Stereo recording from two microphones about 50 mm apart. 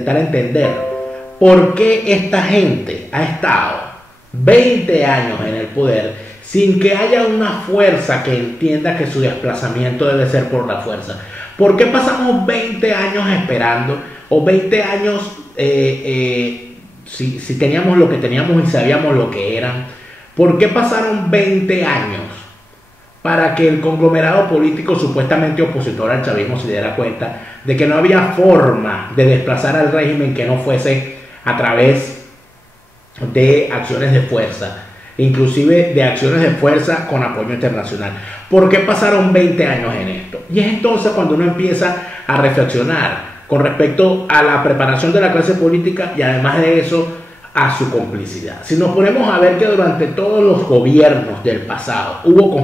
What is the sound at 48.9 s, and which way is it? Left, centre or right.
Speech, left.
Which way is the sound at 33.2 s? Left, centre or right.
Left.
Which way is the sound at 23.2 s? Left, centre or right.
Left.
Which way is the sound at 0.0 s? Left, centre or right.
Left.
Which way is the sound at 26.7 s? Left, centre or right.
Centre.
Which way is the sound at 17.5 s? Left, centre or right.
Left.